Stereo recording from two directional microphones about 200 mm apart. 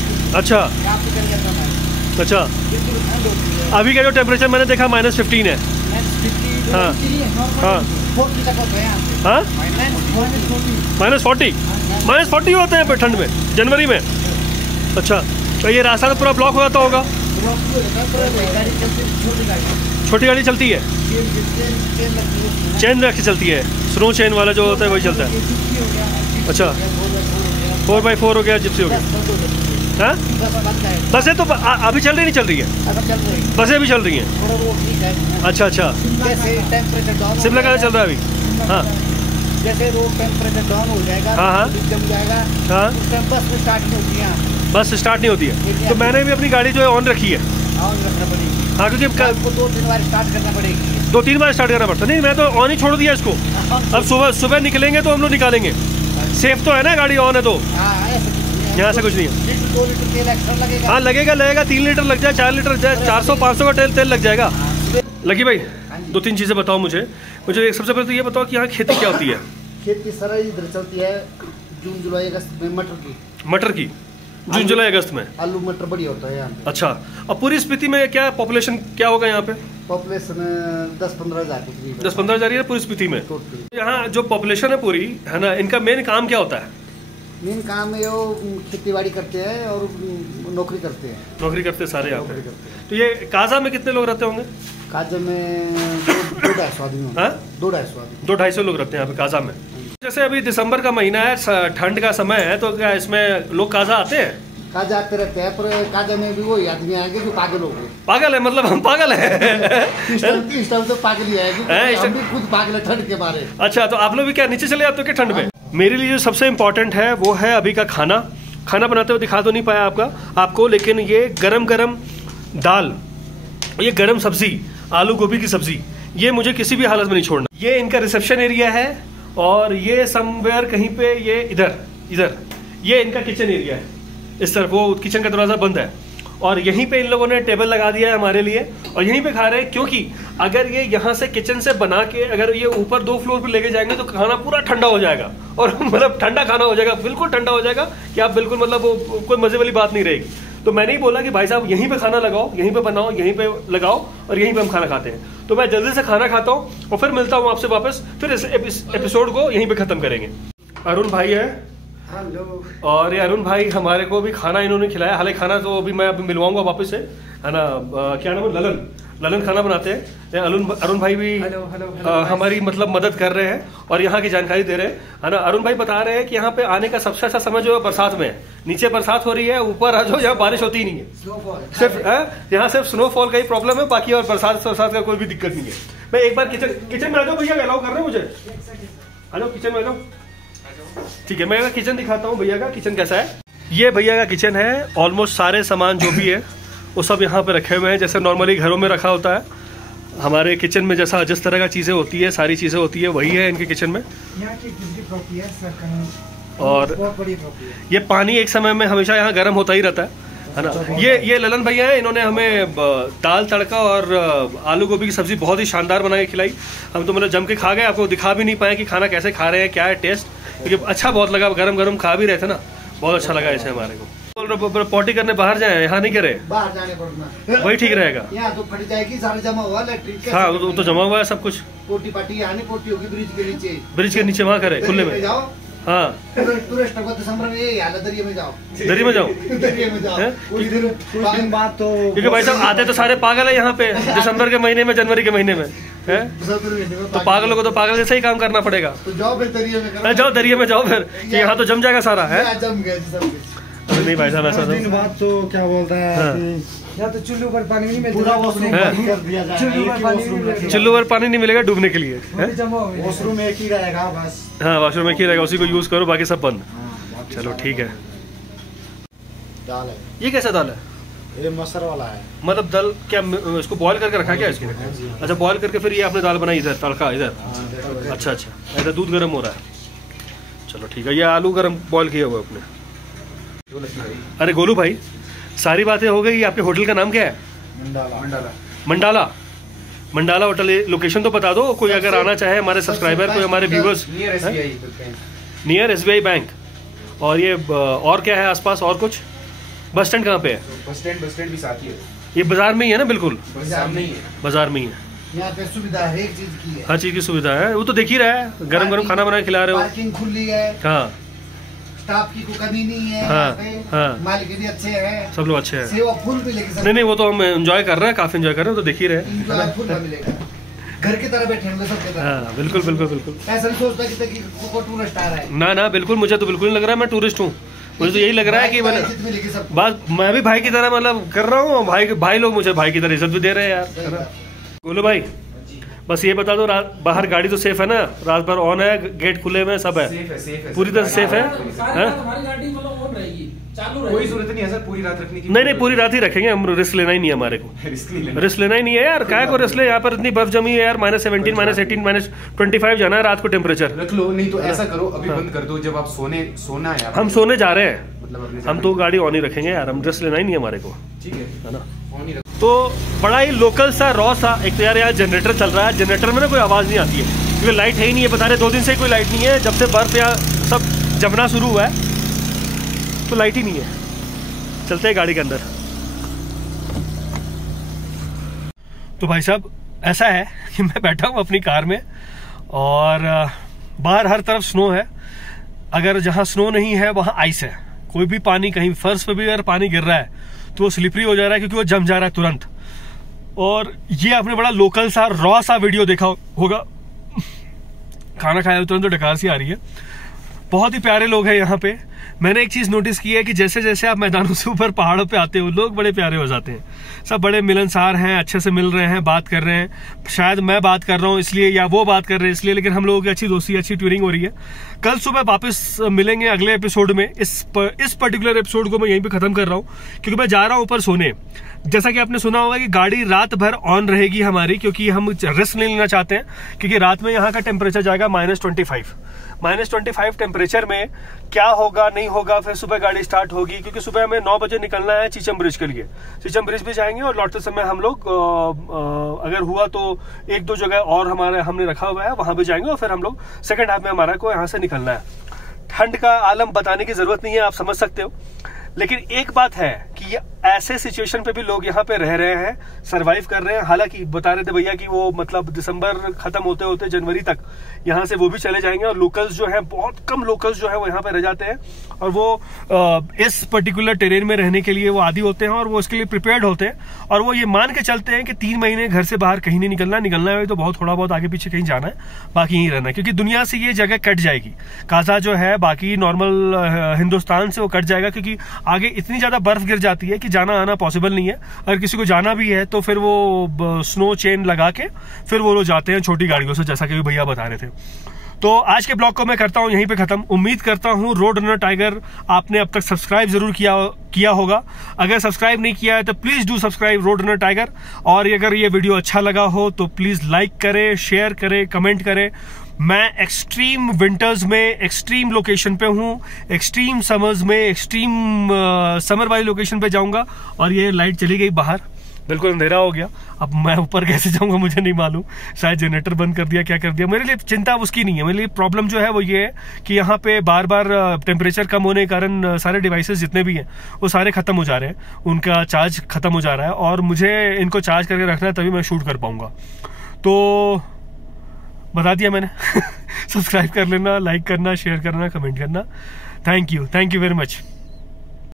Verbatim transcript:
अच्छा अच्छा, अभी का जो टेम्परेचर मैंने देखा माइनस फिफ्टीन है। हाँ हाँ हाँ माइनस फोर्टी माइनस फोर्टी होते हैं ठंड में जनवरी में। अच्छा, तो ये रास्ता तो पूरा ब्लॉक हो जाता होगा। छोटी गाड़ी चलती है, चेन रख के चलती है, स्नो चेन वाला जो होता है वही चलता है। अच्छा, फोर बाई फोर हो गया, जिप्सी हो गया। हाँ, बसें तो अभी चल रही नहीं चल रही है? बसें भी चल रही हैं। अच्छा अच्छा, शिमला का चल रहा है अभी। हाँ, जैसे रोड टेम्परेचर डाउन हो जाएगा, हाँ हाँ जम जाएगा, हाँ उस टाइम बस स्टार्ट नहीं होती है। बस स्टार्ट नहीं होती है, तो मैंने भी अपनी गाड़ी जो है ऑन रखी है। ऑन रखना पड़ेगी। हाँ, क्योंकि आपको दो तीन बार स्टार्ट करना पड़ेगी। दो तीन बार स्टार्ट करना पड़ता? नहीं, मैं तो ऑन ही छोड़ दिया इसको। अब सुबह सुबह निकलेंगे तो हम लोग निकालेंगे। सेफ तो है ना, गाड़ी ऑन है तो। यहाँ से कुछ नहीं है। दो लीटर तेल एक्स्ट्रा लगेगा। हाँ लगेगा लगेगा, तीन लीटर लग जाए, चार लीटर जाए, चार सौ पाँच सौ का तेल तेल लग जाएगा। लकी भाई, दो तीन चीज़ें बताओ मुझे। मुझे एक सबसे पहले तो ये बताओ कि यहाँ खेती क्या होती है? खेती सारा इधर चलती है जून जुलाई अगस्त में। मटर की मटर की जून जुलाई अगस्त में आलू मटर बढ़िया होता है यहाँ। अच्छा, और पूरी स्पीति में क्या पॉपुलेशन क्या होगा यहाँ पे? पॉपुलेशन दस पंद्रह हजार दस पंद्रह हजार है पूरी स्पीति में। यहाँ जो पॉपुलेशन है पूरी है ना, इनका मेन काम क्या होता है? मेन काम है वो खेती बाड़ी करते हैं और नौकरी करते हैं। नौकरी करते हैं सारे यहाँ पे। तो ये काजा में कितने लोग रहते होंगे? काजा में दो ढाई सौ आदमी। हाँ, दो ढाई सौ आदमी दो ढाई सौ लोग रहते हैं यहाँ पे काजा में। जैसे अभी दिसंबर का महीना है, ठंड का समय है, तो क्या इसमें लोग काजा आते हैं? काजा आते रहते हैं, पर काजा में भी वही आदमी आएंगे जो पागल हो गए। पागल है मतलब हम पागल है। इस टाइम तो पागल ही आएगी, हम भी खुद पागल है ठंड के बारे। अच्छा, तो आप लोग भी क्या नीचे चले जाते हो क्या ठंड में? मेरे लिए जो सबसे इम्पोर्टेंट है वो है अभी का खाना। खाना बनाते हुए दिखा तो नहीं पाया आपका आपको, लेकिन ये गरम गरम दाल, ये गरम सब्जी, आलू गोभी की सब्जी, ये मुझे किसी भी हालत में नहीं छोड़ना। ये इनका रिसेप्शन एरिया है और ये समवेयर कहीं पे ये इधर इधर ये इनका किचन एरिया है। इस तरफ वो किचन का दरवाज़ा बंद है और यहीं पे इन लोगों ने टेबल लगा दिया है हमारे लिए और यहीं पे खा रहे हैं, क्योंकि अगर ये यहाँ से किचन से बना के अगर ये ऊपर दो फ्लोर पे लेके जाएंगे तो खाना पूरा ठंडा हो जाएगा और मतलब ठंडा खाना हो जाएगा, बिल्कुल ठंडा हो जाएगा कि आप बिल्कुल मतलब वो कोई मजे वाली बात नहीं रहेगी। तो मैंने ही बोला कि भाई साहब यहीं पे खाना लगाओ, यहीं पे बनाओ, यहीं पे लगाओ और यहीं पे हम खाना खाते हैं। तो मैं जल्दी से खाना खाता हूँ और फिर मिलता हूँ आपसे वापस, फिर इस एपिसोड को यहीं पे खत्म करेंगे। अरुण भाई है और ये अरुण भाई हमारे को भी खाना इन्होंने खिलाया। हालांकि खाना तो अभी मैं अभी मिलवाऊंगा वापस से, है ना। क्या नाम है? ललन ललन खाना बनाते हैं। अरुण अरुण भाई भी हेलो, हेलो, हेलो, आ, हमारी मतलब मदद कर रहे हैं और यहाँ की जानकारी दे रहे हैं, है ना। अरुण भाई बता रहे हैं कि यहाँ पे आने का सबसे अच्छा समय जो है बरसात में है। नीचे बरसात हो रही है, ऊपर आ जो यहाँ बारिश होती ही नहीं है, सिर्फ यहाँ सिर्फ स्नोफॉल का ही प्रॉब्लम है, बाकी और बरसात बरसात का कोई भी दिक्कत नहीं है। मैं एक बार किचन किचन में आ जाओ भैया, अलाउ कर रहे हैं मुझे? आ जाओ किचन में, आ जाओ। ठीक है, मैं किचन दिखाता हूँ भैया का किचन कैसा है। ये भैया का किचन है। ऑलमोस्ट सारे सामान जो भी है वो सब यहाँ पे रखे हुए हैं, जैसे नॉर्मली घरों में रखा होता है। हमारे किचन में जैसा जिस तरह का चीज़ें होती है, सारी चीज़ें होती है, वही है इनके किचन में। और ये पानी एक समय में हमेशा यहाँ गर्म होता ही रहता है, है ना। ये ये ललन भैया हैं, इन्होंने हमें दाल तड़का और आलू गोभी की सब्ज़ी बहुत ही शानदार बना के खिलाई। हम तो मतलब जम के खा गए, आपको दिखा भी नहीं पाए कि खाना कैसे खा रहे हैं, क्या है टेस्ट, क्योंकि अच्छा बहुत लगा। गरम गरम खा भी रहे थे ना, बहुत अच्छा लगा इसे हमारे को। पॉटी करने बाहर जाए, यहाँ नहीं करे, बाहर जाने पड़ना, वही ठीक रहेगा। यहाँ तो फट जाएगी, सारा जमा हुआ है। हाँ, वो तो जमा हुआ है सब कुछ। पोटी पाटी यहाँ नहीं, पोटी होगी ब्रिज के नीचे, ब्रिज के नीचे वहाँ करे, खुले में जाओ। हाँ, टूरिस्ट को दिसंबर में यही हाल है, दरिया में जाओ, दरिया में जाओ, दरिया में जाओ। कुछ दिन बाद तो, क्योंकि भाई साहब आते तो सारे पागल है यहाँ पे दिसंबर के महीने में, जनवरी के महीने में है, तो पागलों को तो पागल जैसे ही काम करना पड़ेगा। तो जाओ फिर दरिया में, जाओ दरिया में जाओ फिर, यहाँ तो जम जाएगा सारा है। जम गया नहीं भाई साहब, ऐसा दिन बाद तो क्या बोलता है, या तो चुल्लू पर पानी नहीं मिलता, पूरा वॉशरूम बंद कर दिया जाएगा। चुल्लू पर पानी नहीं मिलेगा डूबने के लिए, वॉशरूम एक ही रहेगा बस। हाँ, वॉशरूम एक ही रहेगा, उसी को यूज करो, बाकी सब बंद। चलो ठीक है। दाल है, ये कैसा दाल है? ये मसर वाला है, मतलब दाल क्या इसको बॉईल करके रखा क्या इसके? अच्छा, बॉईल करके फिर ये आपने दाल बनाई इधर, तड़का इधर। अच्छा अच्छा, इधर दूध गर्म हो रहा है। चलो ठीक है, ये आलू गरम बॉईल किया हुआ आपने। अरे गोलू भाई, सारी बातें हो गई। आपके होटल का नाम क्या है? Mandala. Mandala mandala mandala hotel. Location तो बता दो, कोई अगर आना चाहे हमारे सब्सक्राइबर, कोई हमारे viewers. Near S B I bank. और ये और क्या है आसपास और कुछ? बस स्टैंड कहाँ पे है? बस स्टैंड बस स्टैंड भी साथ ही है। ये बाजार में ही है ना? बिल्कुल बाजार में ही है। बाजार में ही है। यहाँ पे सुविधा है, एक चीज की है, हर चीज की सुविधा है। वो तो देख ही रहा है, गरम गरम खाना बना के खिला रहे हो। पार्किंग खुली है। हाँ, स्टाफ की कोई कमी नहीं है। हाँ, हाँ, मालिक भी अच्छे हैं, सब लोग अच्छे हैं। सेवा फुल मिलेगी। नहीं नहीं, वो तो हम एंजॉय कर रहे हैं, काफी एंजॉय कर रहे हैं, तो देख ही रहे हैं। फुल मिलेगा, घर की तरह बैठे होंगे सब। हाँ बिल्कुल बिल्कुल बिल्कुल। ऐसा नहीं सोचता कि टूरिस्ट आ रहा है। ना ना बिल्कुल, मुझे तो बिल्कुल नहीं लग रहा है मैं टूरिस्ट हूँ। मुझे तो यही लग रहा है कि मतलब बात मैं भी भाई की तरह मतलब कर रहा हूँ। भाई भाई लोग मुझे भाई की तरह इज्जत भी दे रहे हैं यार। बोलो भाई, बस ये बता दो, रात बाहर गाड़ी तो सेफ है ना? रात भर ऑन है, गेट खुले हुए सब है, सेफ है, सेफ है, पूरी तरह सेफ है। कोई जरूरत नहीं है सर पूरी रात रखने की। नहीं नहीं, पूरी रात ही रखेंगे हम, रिस्क लेना ही नहीं है हमारे को। रिस्क लेना ही नहीं है यार, काय को रिस्क ले? यहाँ पर इतनी बर्फ जमी है यार, minus seventeen minus eighteen minus twenty five जाना है रात को टेम्परेचर। रख लो, नहीं तो ऐसा करो अभी बंद कर दो, जब आप सोने सोना है। हम सोने जा रहे हैं, मतलब हम तो गाड़ी ऑन ही रखेंगे यार, हम रिस्क लेना ही नहीं है हमारे को। ठीक है ना? तो बड़ा ही लोकल सा रॉ सा। एक तो यार यहाँ जनरेटर चल रहा है, जनरेटर में ना कोई आवाज़ नहीं आती है क्योंकि लाइट है ही नहीं है। बता रहे दो दिन से कोई लाइट नहीं है, जब से बर्फ यहाँ सब जमना शुरू हुआ है तो लाइट ही नहीं है। चलते हैं गाड़ी के अंदर। तो भाई साहब ऐसा है कि मैं बैठा हूँ अपनी कार में और बाहर हर तरफ स्नो है। अगर जहाँ स्नो नहीं है वहाँ आइस है। कोई भी पानी, कहीं फर्श पे भी अगर पानी गिर रहा है तो वो स्लिपरी हो जा रहा है क्योंकि वो जम जा रहा है तुरंत। और ये आपने बड़ा लोकल सा रॉ सा वीडियो देखा होगा। खाना खाया तुरंत तो डकार सी आ रही है। बहुत ही प्यारे लोग हैं यहाँ पे। मैंने एक चीज नोटिस की है कि जैसे जैसे आप मैदानों से ऊपर पहाड़ों पे आते हो, लोग बड़े प्यारे हो जाते हैं। सब बड़े मिलनसार हैं, अच्छे से मिल रहे हैं, बात कर रहे हैं। शायद मैं बात कर रहा हूँ इसलिए या वो बात कर रहे हैं इसलिए, लेकिन हम लोगों की अच्छी दोस्ती, अच्छी ट्यूरिंग हो रही है। कल सुबह वापस मिलेंगे अगले एपिसोड में। इस पर, इस पर्टिकुलर एपिसोड को मैं यहीं पे खत्म कर रहा हूँ क्योंकि मैं जा रहा हूँ ऊपर सोने। जैसा कि आपने सुना होगा कि गाड़ी रात भर ऑन रहेगी हमारी, क्योंकि हम रिस्क नहीं लेना चाहते हैं। क्योंकि रात में यहाँ का टेम्परेचर जाएगा minus twenty five minus twenty five temperature में क्या होगा नहीं होगा। फिर सुबह गाड़ी स्टार्ट होगी क्योंकि सुबह हमें नौ बजे निकलना है चीचम ब्रिज के लिए। चीचम ब्रिज भी जाएंगे और लौटते समय हम लोग अगर हुआ तो एक दो जगह और हमारे हमने रखा हुआ है, वहां भी जाएंगे और फिर हम लोग सेकंड हाफ में हमारा को यहाँ से निकलना है। ठंड का आलम बताने की जरूरत नहीं है, आप समझ सकते हो। लेकिन एक बात है कि ये ऐसे सिचुएशन पे भी लोग यहाँ पे रह रहे हैं, सरवाइव कर रहे हैं। हालांकि बता रहे थे भैया कि वो मतलब दिसंबर खत्म होते होते जनवरी तक यहाँ से वो भी चले जाएंगे और लोकल्स जो हैं, बहुत कम लोकल्स जो है वो यहाँ पे रह जाते हैं और वो आ, इस पर्टिकुलर टेरेन में रहने के लिए वो आदी होते हैं और वो इसके लिए प्रिपेयर्ड होते हैं। और वो ये मान के चलते हैं कि तीन महीने घर से बाहर कहीं नहीं निकलना, निकलना है तो बहुत थोड़ा बहुत आगे पीछे कहीं जाना है, बाकी यहीं रहना है। क्योंकि दुनिया से ये जगह कट जाएगी, काजा जो है बाकी नॉर्मल हिंदुस्तान से वो कट जाएगा। क्योंकि आगे इतनी ज्यादा बर्फ गिर जाती है कि जाना आना पॉसिबल नहीं है। अगर किसी को जाना भी है तो फिर वो स्नो चेन लगा के फिर वो लोग जाते हैं छोटी गाड़ियों से, जैसा कि भैया बता रहे थे। तो आज के ब्लॉग को मैं करता हूं यहीं पे खत्म। उम्मीद करता हूं रोड रनर टाइगर आपने अब तक सब्सक्राइब जरूर किया किया होगा। अगर सब्सक्राइब नहीं किया है तो please do subscribe road runner tiger. और अगर ये वीडियो अच्छा लगा हो तो प्लीज लाइक करें, शेयर करें, कमेंट करें। मैं एक्सट्रीम विंटर्स में एक्सट्रीम लोकेशन पे हूँ, एक्सट्रीम समर्स में एक्सट्रीम समर वाली लोकेशन पे जाऊंगा। और ये लाइट चली गई बाहर, बिल्कुल अंधेरा हो गया। अब मैं ऊपर कैसे जाऊंगा मुझे नहीं मालूम, शायद जनरेटर बंद कर दिया, क्या कर दिया। मेरे लिए चिंता उसकी नहीं है, मेरे लिए प्रॉब्लम जो है वो ये है कि यहाँ पे बार बार टेम्परेचर कम होने के कारण सारे डिवाइसेस जितने भी हैं वो सारे खत्म हो जा रहे हैं, उनका चार्ज खत्म हो जा रहा है और मुझे इनको चार्ज करके रखना है तभी मैं शूट कर पाऊंगा। तो बता दिया मैंने। सब्सक्राइब कर लेना, लाइक करना, शेयर करना, कमेंट करना। Thank you, thank you very much.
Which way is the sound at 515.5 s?
5° left (ahead or behind).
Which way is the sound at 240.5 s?
40° left (ahead or behind).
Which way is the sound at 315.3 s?
5° left (ahead or behind).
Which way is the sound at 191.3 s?
10° right (ahead or behind).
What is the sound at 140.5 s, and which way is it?
Speech, 5° right (ahead or behind).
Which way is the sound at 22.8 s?
Centre (ahead or behind).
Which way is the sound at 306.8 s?
5° left (ahead or behind).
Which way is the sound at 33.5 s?
Centre (ahead or behind).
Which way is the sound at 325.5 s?
5° left (ahead or behind).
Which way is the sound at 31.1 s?
Centre (ahead or behind).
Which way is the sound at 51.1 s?
Centre (ahead or behind).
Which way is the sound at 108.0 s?
Centre (ahead or behind).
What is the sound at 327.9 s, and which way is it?
A man's voice, centre (ahead or behind).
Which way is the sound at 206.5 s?
5° left (ahead or behind).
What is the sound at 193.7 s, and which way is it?
A man's voice, 10° left (ahead or behind).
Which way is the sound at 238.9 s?
5° left (ahead or behind).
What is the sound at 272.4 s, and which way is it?
Speech, 5° left (ahead or behind).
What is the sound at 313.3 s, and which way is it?
Speech, centre (ahead or behind).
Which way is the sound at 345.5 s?
5° left (ahead or behind).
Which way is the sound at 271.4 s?
35° left (ahead or behind).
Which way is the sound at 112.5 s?
30° left (ahead or behind).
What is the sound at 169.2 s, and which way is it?
A man's voice, 10° right (ahead or behind).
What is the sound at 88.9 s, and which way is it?
Speech, 25° left (ahead or behind).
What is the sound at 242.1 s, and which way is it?
A man's voice, centre (ahead or behind).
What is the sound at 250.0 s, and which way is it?
A man's voice, 5° left (ahead or behind).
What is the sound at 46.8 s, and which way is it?
Speech, centre (ahead or behind).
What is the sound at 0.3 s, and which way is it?
Speech, centre (ahead or behind).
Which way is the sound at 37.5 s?
5° right (ahead or behind).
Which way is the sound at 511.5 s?
Centre (ahead or behind).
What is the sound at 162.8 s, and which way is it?
Speech, 10° right (ahead or behind).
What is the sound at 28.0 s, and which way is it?
Speech, centre (ahead or behind).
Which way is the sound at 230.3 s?
5° left (ahead or behind).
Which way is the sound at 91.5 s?
Centre (ahead or behind).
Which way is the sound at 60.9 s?
Centre (ahead or behind).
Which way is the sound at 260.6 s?
5° left (ahead or behind).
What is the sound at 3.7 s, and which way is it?
Speech, 5° right (ahead or behind).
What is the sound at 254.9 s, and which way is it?
Speech, 60° left (ahead or behind).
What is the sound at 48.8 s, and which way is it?
Speech, centre (ahead or behind).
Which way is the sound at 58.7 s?
Centre (ahead or behind).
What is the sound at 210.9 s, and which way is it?
A man's voice, centre (ahead or behind).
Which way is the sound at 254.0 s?
20° left (ahead or behind).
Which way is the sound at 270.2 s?
5° left (ahead or behind).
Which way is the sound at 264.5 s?
10° left (ahead or behind).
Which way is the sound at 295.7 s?
5° left (ahead or behind).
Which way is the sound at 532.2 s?
5° left (ahead or behind).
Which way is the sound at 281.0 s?
5° left (ahead or behind).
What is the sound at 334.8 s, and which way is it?
A man's voice, 5° left (ahead or behind).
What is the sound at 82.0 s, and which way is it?
A man's voice, centre (ahead or behind).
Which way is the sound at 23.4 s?
Centre (ahead or behind).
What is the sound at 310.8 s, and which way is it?
Speech, centre (ahead or behind).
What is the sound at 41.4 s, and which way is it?
Speech, centre (ahead or behind).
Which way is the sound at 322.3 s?
Centre (ahead or behind).